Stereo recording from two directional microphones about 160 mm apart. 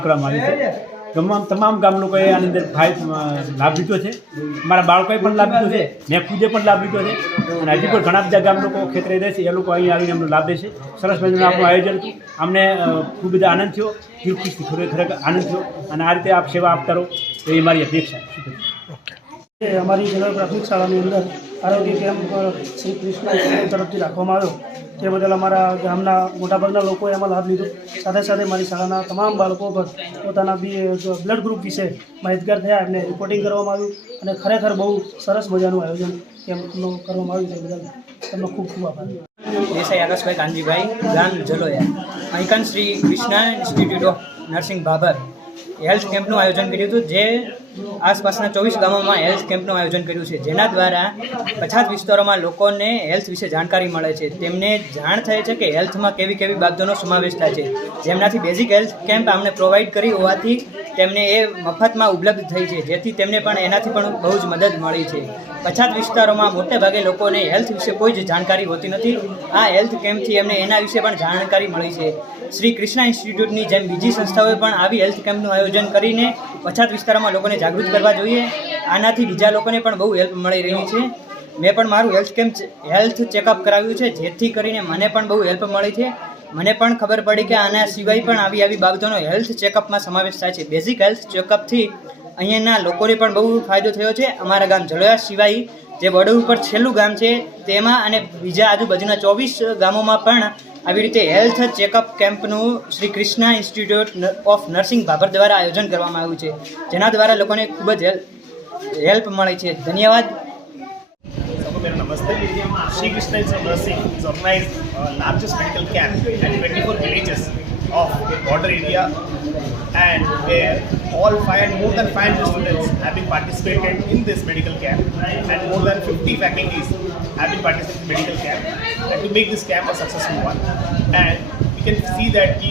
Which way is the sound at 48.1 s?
20° right (ahead or behind).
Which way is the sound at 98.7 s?
15° right (ahead or behind).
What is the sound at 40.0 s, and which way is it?
Speech, 15° right (ahead or behind).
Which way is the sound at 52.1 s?
15° right (ahead or behind).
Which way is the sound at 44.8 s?
20° right (ahead or behind).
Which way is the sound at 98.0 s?
50° right (ahead or behind).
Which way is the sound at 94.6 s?
50° right (ahead or behind).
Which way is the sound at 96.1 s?
15° right (ahead or behind).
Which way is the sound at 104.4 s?
15° right (ahead or behind).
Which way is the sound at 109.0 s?
15° right (ahead or behind).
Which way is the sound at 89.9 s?
55° right (ahead or behind).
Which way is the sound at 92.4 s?
50° right (ahead or behind).